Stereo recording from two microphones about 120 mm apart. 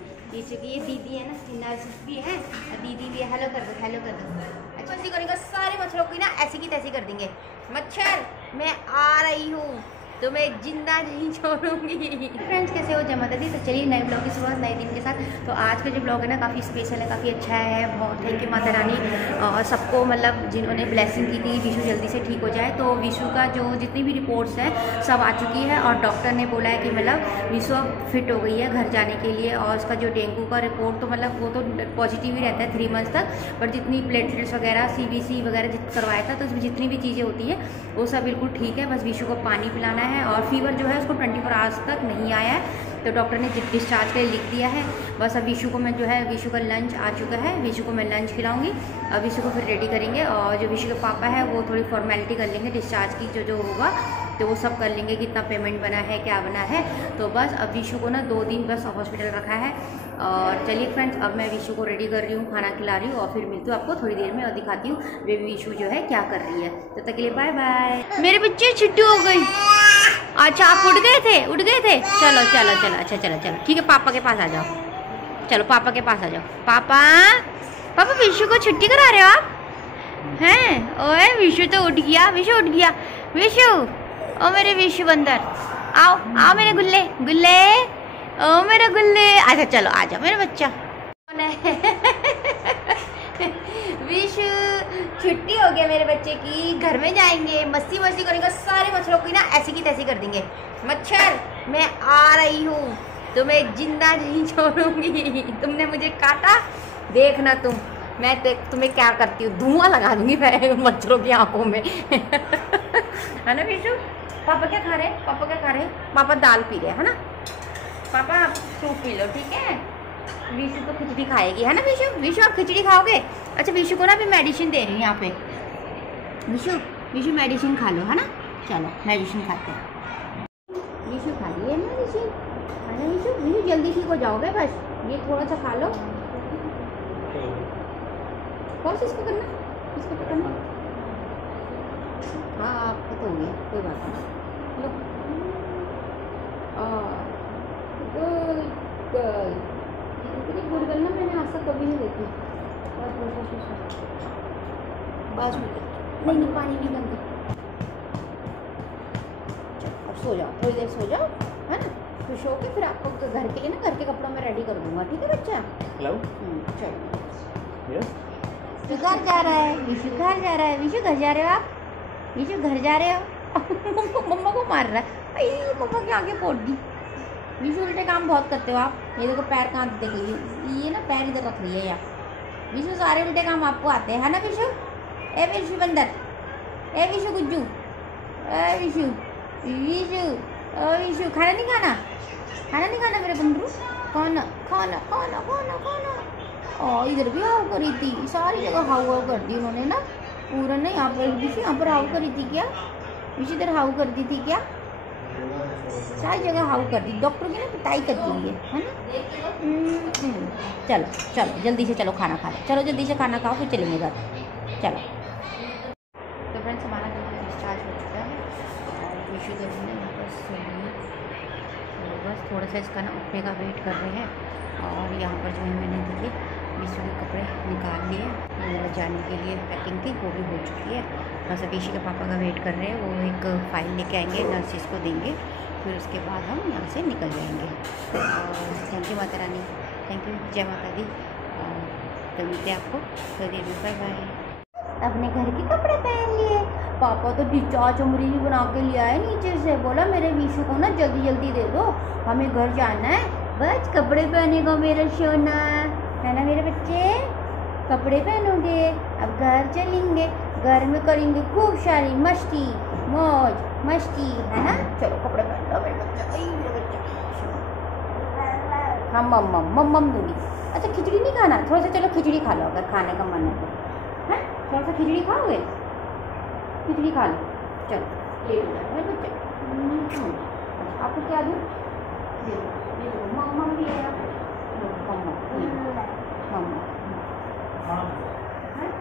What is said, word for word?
चुकी ये दीदी है ना, नर्स भी है, दीदी भी हेलो कर दो, हेलो कर दो। अच्छा मछली करेंगे, सारे मच्छरों की ना ऐसी की तैसी कर देंगे। मच्छर मैं आ रही हूँ, तो मैं जिंदा नहीं छोड़ूंगी। फ्रेंड्स कैसे हो, जय माता दी। तो चलिए नए ब्लॉग की शुरुआत नए दिन के साथ। तो आज का जो ब्लॉग है ना काफ़ी स्पेशल है, काफ़ी अच्छा है। बहुत थैंक यू माता रानी और सबको, मतलब जिन्होंने ब्लेसिंग की थी विशु जल्दी से ठीक हो जाए। तो विशु का जो जितनी भी रिपोर्ट्स हैं सब आ चुकी है और डॉक्टर ने बोला है कि मतलब विशु अब फिट हो गई है घर जाने के लिए। और उसका जो डेंगू का रिपोर्ट तो मतलब वो तो पॉजिटिव ही रहता है थ्री मंथ्स तक, बट जितनी प्लेटलेट्स वगैरह सी बी सी वगैरह करवाया था तो उसमें जितनी भी चीज़ें होती है वो सब बिल्कुल ठीक है। बस विशु को पानी पिलाना है और फीवर जो है उसको ट्वेंटी फोर आवर्स तक नहीं आया है, तो डॉक्टर ने डिस्चार्ज के लिए लिख दिया है। बस अब विशु को मैं जो है, विशु का लंच आ चुका है, विशु को मैं लंच खिलाऊंगी। अब विशु को फिर रेडी करेंगे और जो विशु के पापा है वो थोड़ी फॉर्मेलिटी कर लेंगे डिस्चार्ज की, जो जो होगा तो वो सब कर लेंगे, कितना पेमेंट बना है क्या बना है। तो बस अब विशु को ना दो दिन बस हॉस्पिटल रखा है। और चलिए फ्रेंड्स अब मैं विशु को रेडी कर रही हूँ, खाना खिला रही हूँ और फिर मिलती हूँ आपको थोड़ी देर में और दिखाती हूँ बेबी विशु जो है क्या कर रही है। तो तक के लिए बाय बाय। मेरे बच्चे छुट्टी हो गई। अच्छा आप उठ गए थे, उठ गए थे, चलो चलो चलो, अच्छा चलो चलो ठीक है, पापा के पास आ जाओ, चलो पापा के पास आ जाओ। पापा पापा विशु को छुट्टी करा रहे हो आप हैं? ओए विशु तो उठ गया, विशु उठ गया, विशु ओ मेरे विशु बंदर, आओ आओ मेरे गुल्ले गुल्ले, ओ मेरे गुल्ले, अच्छा चलो आ जाओ मेरा बच्चा। विशु छुट्टी हो गया मेरे बच्चे की, घर में जाएंगे, मस्ती मस्ती करेंगे, सारे मच्छरों की ना ऐसी की तैसी कर देंगे। मच्छर मैं आ रही हूँ, तो मैं जिंदा नहीं छोड़ूंगी। तुमने मुझे काटा, देखना तुम, मैं तुम्हें क्या करती हूँ, धुआं लगा दूंगी मैं मच्छरों की आंखों में। है ना विशु? पापा क्या खा रहे हैं? पापा क्या खा रहे हैं? पापा दाल पी रहे है ना? पापा आप सूप पी लो ठीक है। विशु तो खिचड़ी खाएगी है ना विशु? विशु आप खिचड़ी खाओगे? अच्छा विशु को ना अभी मेडिसिन दे रही हूँ यहाँ पे। विशु विशु मेडिसिन खा लो है ना, चलो मेडिसिन खाते हैं। विशु खा रही है मेडिसिन है ना विशु? विशु जल्दी ठीक हो जाओगे, बस ये थोड़ा सा खा लो। कौन सा इसको करना, इसको पकड़ना, हाँ आपको तो हो गया, कोई बात नहीं। लो गुड गुड, इतनी गुड गर्ल ना मैंने आज तक कभी नहीं देखी। बस नहीं नहीं पानी नहीं गंदा, अब सो जाओ, थोड़ी देर सो जाओ है ना, फिर सो के फिर आपको घर के लिए ना घर के कपड़ों में रेडी कर दूंगा ठीक है बच्चा? हेलो चलो विशु घर जा रहा है, विशु घर जा रहा है। विशु घर जा रहे हो आप? विशु घर जा रहे हो? मम्मा को मार रहा है भाई, मम्मा के आगे पोट दी। विशु उल्टे काम बहुत करते हो आप, ये देखो पैर कहाँ देखो, ये ना पैर इधर रख रही है यार। विशु सारे उल्टे काम आपको आते हैं है ना विशु? ए विशु बंदर, ए विशु गुज्जू, ए विशु विशु ओ विशु, खाना नहीं खाना, खाना नहीं खाना मेरे बंदरू, खाना खाना खाना खाना खाना। और इधर भी हाउ करी थी, सारी जगह हाउ हाउ कर दी उन्होंने ना, पूरा नहीं यहाँ पर विशु यहाँ पर हाउ करी थी क्या? विशु इधर हाउ कर दी थी क्या? सारी जगह हाउ कर दी, डॉक्टर की ना पिटाई कर दी है ना। चलो चलो जल्दी से चलो खाना खा लो, चलो जल्दी से खाना खाओ फिर चलेंगे घर, चलो। तो फ्रेंड्स हमारा जो डिस्चार्ज हो चुका है और विशु को बस बस थोड़ा सा इसका ना उठने का वेट कर रहे हैं। और यहाँ पर जो है मैंने दिए विशु के कपड़े निकाल लिए, जाने के लिए पैकिंग थी वो भी हो चुकी है। बस अभी विशु के पापा का वेट कर रहे हैं, वो एक फ़ाइल लेके आएंगे, नर्सिस को देंगे, फिर उसके बाद हम यहाँ से निकल जाएंगे। और thank you Mata Rani, thank you, जय माता दी। तो मिलते हैं आपको थोड़ी देर में, बाय बाय। अपने घर के कपड़े पहन लिए, पापा तो डिस्चार्ज उमरी भी बना के लिया है नीचे से, बोला मेरे विशु को ना जल्दी जल्दी दे दो, हमें घर जाना है, बस कपड़े पहनेगा मेरा सोना है ना मेरे बच्चे, कपड़े पहनोगे, अब घर चलेंगे, घर में करेंगे खूब सारी मस्ती मौज मस्ती है ना। चलो कपड़े पहन लो मेरे बच्चा, मेरे बच्चा, हाँ मम्मा मम्मम दूंगी। अच्छा खिचड़ी नहीं खाना, थोड़ा सा चलो खिचड़ी खा लो अगर खाने का मन है तो, हैं थोड़ा सा खिचड़ी खाओगे, खिचड़ी खा लो, चलो ले लो मेरे बच्चे। आपको क्या दूँ? मम्मा भी है, मम्मा मम्मा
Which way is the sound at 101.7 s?
30° left (ahead or behind).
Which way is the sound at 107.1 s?
20° left (ahead or behind).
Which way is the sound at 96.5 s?
30° left (ahead or behind).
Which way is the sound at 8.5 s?
30° left (ahead or behind).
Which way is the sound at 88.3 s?
5° right (ahead or behind).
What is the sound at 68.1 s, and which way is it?
Speech, 5° right (ahead or behind).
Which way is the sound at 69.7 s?
Centre (ahead or behind).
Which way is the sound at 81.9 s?
15° left (ahead or behind).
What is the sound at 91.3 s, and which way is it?
Laughter, 35° left (ahead or behind).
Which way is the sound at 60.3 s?
25° left (ahead or behind).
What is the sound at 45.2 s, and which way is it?
A woman's voice, 30° left (ahead or behind).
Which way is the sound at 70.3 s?
15° left (ahead or behind).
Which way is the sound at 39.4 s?
25° left (ahead or behind).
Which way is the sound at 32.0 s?
25° left (ahead or behind).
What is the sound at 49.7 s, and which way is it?
A woman's voice, 25° left (ahead or behind).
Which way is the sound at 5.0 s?
25° left (ahead or behind).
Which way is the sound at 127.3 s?
50° left (ahead or behind).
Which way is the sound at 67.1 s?
30° left (ahead or behind).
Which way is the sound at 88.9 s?
10° right (ahead or behind).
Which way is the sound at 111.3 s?
25° left (ahead or behind).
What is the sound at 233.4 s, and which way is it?
A woman's voice, 15° left (ahead or behind).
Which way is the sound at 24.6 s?
30° left (ahead or behind).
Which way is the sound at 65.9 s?
25° left (ahead or behind).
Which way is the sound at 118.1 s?
35° left (ahead or behind).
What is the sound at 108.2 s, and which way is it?
A woman's voice, 30° left (ahead or behind).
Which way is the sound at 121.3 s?
45° left (ahead or behind).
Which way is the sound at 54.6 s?
25° left (ahead or behind).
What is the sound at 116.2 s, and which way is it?
A woman's voice, 40° left (ahead or behind).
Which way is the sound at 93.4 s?
35° left (ahead or behind).